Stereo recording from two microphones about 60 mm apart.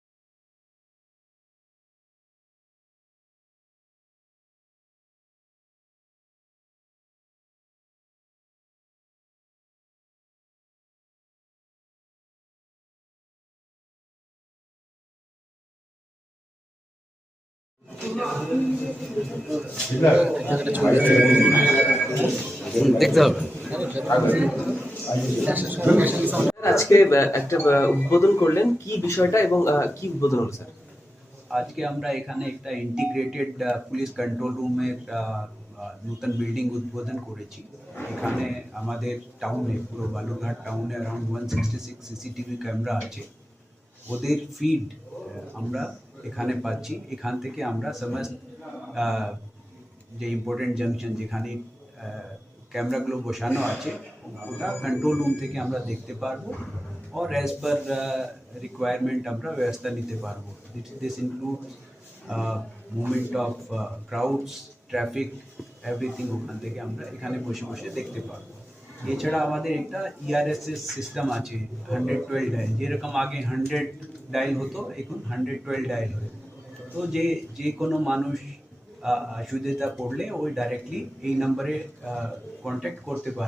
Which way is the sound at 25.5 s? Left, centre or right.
Right.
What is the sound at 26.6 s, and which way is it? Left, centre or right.
Speech, left.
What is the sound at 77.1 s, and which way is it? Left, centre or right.
A man's voice, centre.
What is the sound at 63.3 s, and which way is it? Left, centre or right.
A man's voice, centre.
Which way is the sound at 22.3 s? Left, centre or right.
Centre.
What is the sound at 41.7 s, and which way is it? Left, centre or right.
A man's voice, centre.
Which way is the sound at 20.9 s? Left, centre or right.
Right.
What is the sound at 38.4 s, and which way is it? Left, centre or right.
A man's voice, centre.